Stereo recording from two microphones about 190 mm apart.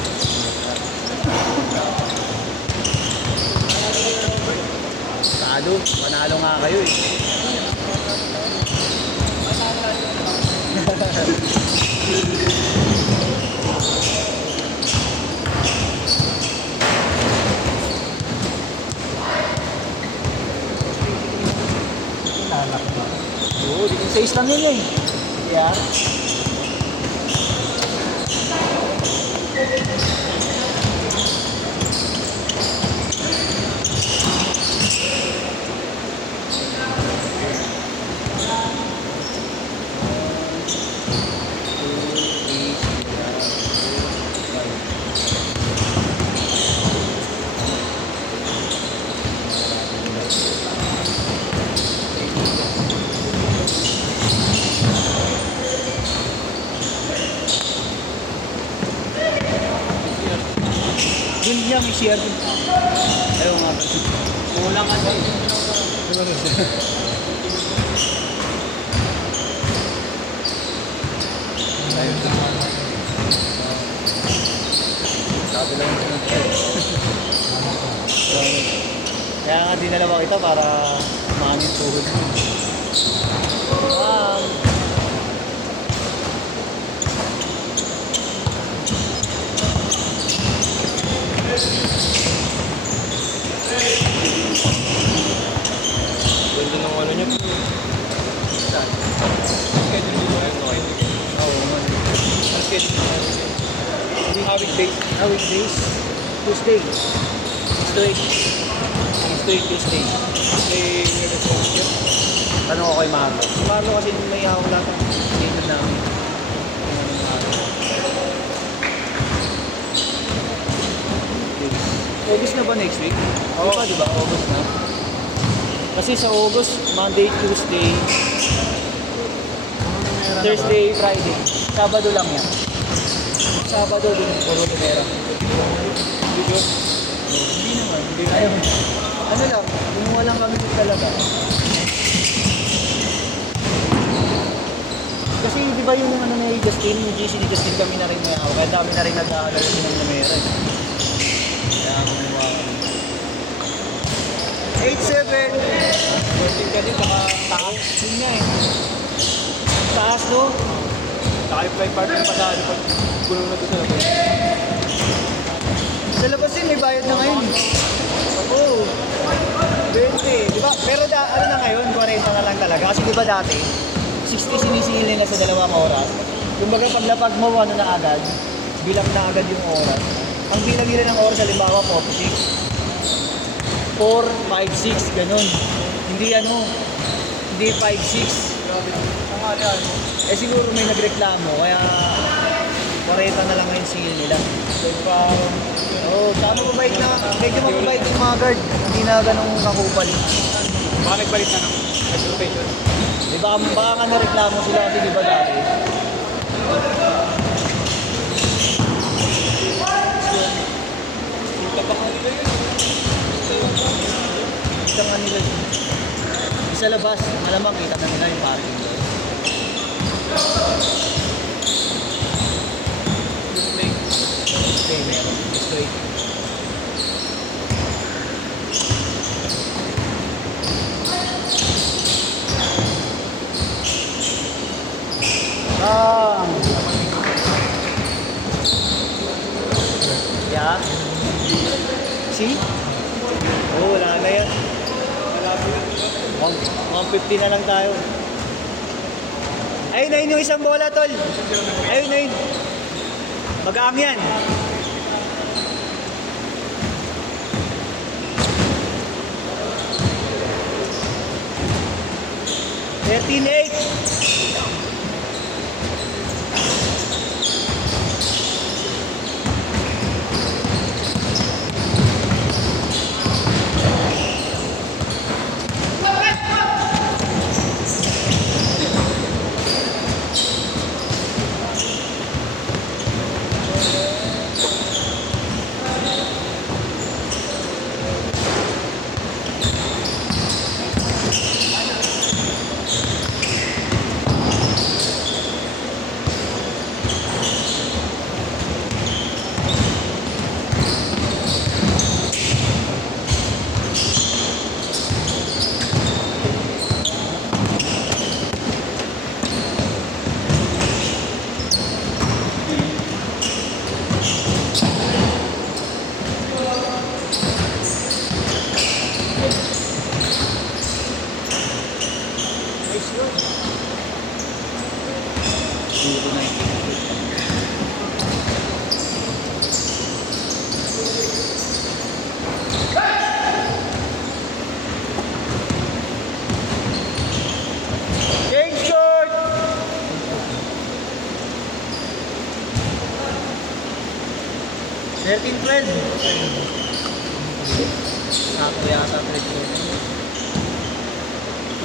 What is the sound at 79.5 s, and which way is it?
Speech, 40° right (ahead or behind).